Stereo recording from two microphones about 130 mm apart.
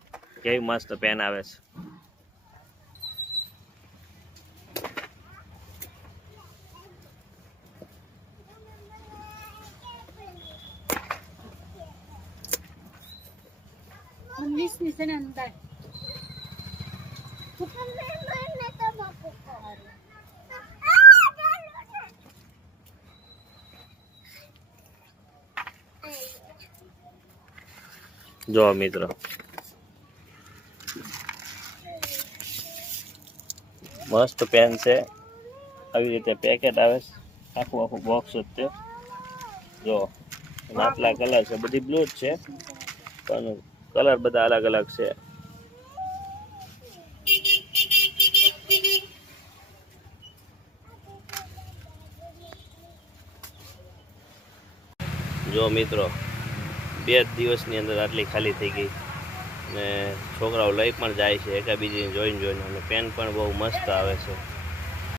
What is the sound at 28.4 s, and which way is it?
Speech, 10° left (ahead or behind).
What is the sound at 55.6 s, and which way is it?
Speech, 5° left (ahead or behind).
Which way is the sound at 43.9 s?
15° left (ahead or behind).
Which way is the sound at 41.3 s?
65° left (ahead or behind).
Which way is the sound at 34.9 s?
20° left (ahead or behind).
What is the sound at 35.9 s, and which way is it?
Speech, 40° left (ahead or behind).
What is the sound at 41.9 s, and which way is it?
Speech, 55° left (ahead or behind).